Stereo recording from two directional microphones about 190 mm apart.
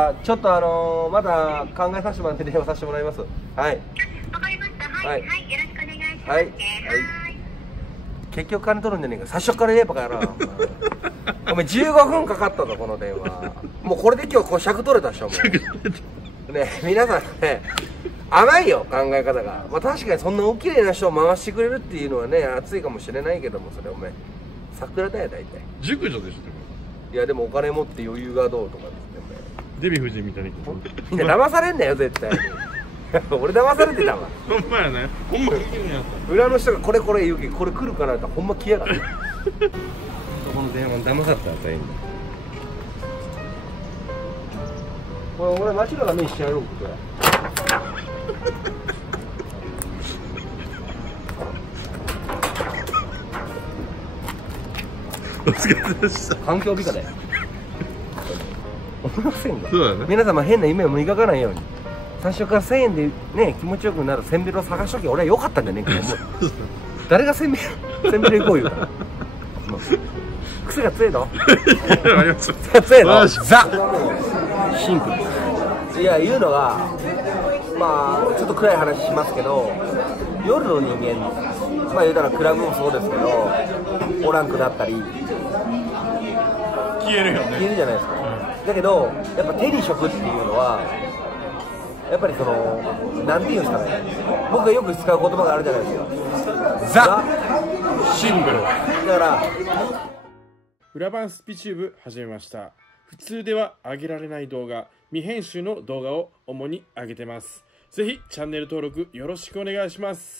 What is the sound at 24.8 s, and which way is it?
A man's voice, centre (ahead or behind).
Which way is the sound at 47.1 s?
5° left (ahead or behind).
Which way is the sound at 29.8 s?
10° right (ahead or behind).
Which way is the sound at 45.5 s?
5° left (ahead or behind).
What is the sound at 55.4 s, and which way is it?
Speech, 10° right (ahead or behind).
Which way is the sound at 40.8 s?
55° right (ahead or behind).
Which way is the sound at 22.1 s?
Centre (ahead or behind).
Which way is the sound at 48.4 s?
20° right (ahead or behind).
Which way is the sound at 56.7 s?
20° right (ahead or behind).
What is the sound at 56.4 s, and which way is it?
Speech, 5° left (ahead or behind).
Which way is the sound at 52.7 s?
15° right (ahead or behind).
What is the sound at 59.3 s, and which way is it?
Speech, 10° right (ahead or behind).